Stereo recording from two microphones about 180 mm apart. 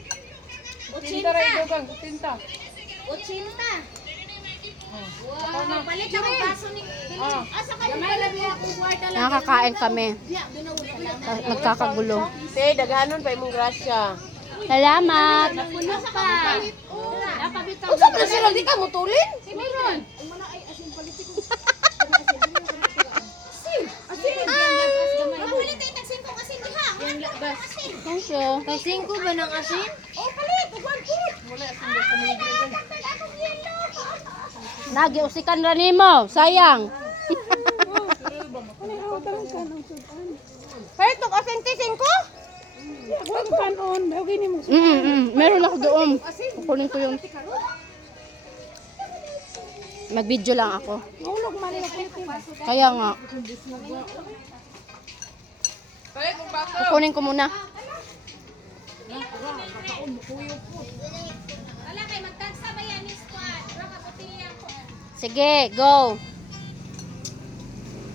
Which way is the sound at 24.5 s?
10° left (ahead or behind).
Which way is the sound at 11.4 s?
10° right (ahead or behind).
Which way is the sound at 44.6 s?
75° right (ahead or behind).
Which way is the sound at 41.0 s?
5° left (ahead or behind).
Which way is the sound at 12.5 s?
10° left (ahead or behind).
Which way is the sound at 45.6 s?
25° right (ahead or behind).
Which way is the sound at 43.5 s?
25° left (ahead or behind).